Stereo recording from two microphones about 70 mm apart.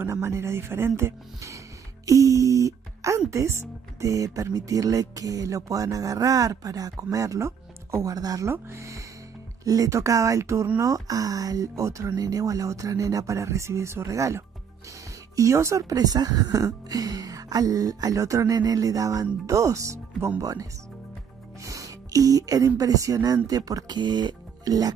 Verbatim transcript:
de una manera diferente. Y antes de permitirle que lo puedan agarrar para comerlo o guardarlo, le tocaba el turno al otro nene o a la otra nena para recibir su regalo. Y oh sorpresa, al, al otro nene le daban dos bombones. Y era impresionante porque la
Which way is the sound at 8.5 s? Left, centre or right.
Right.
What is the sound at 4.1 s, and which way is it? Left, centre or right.
Speech, right.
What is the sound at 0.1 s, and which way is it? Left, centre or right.
Speech, right.